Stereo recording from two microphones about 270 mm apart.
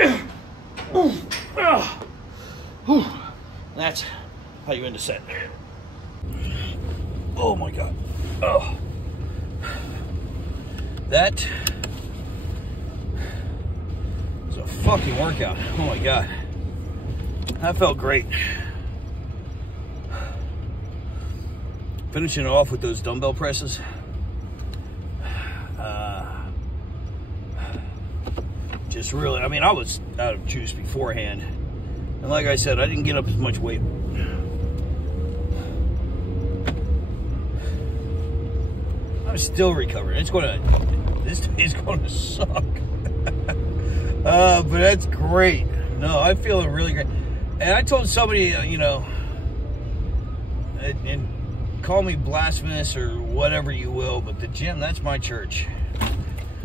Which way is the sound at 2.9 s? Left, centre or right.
Right.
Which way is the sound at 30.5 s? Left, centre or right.
Centre.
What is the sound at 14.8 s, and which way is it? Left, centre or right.
Speech, centre.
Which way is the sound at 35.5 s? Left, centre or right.
Centre.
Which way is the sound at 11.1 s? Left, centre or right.
Centre.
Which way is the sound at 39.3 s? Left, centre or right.
Centre.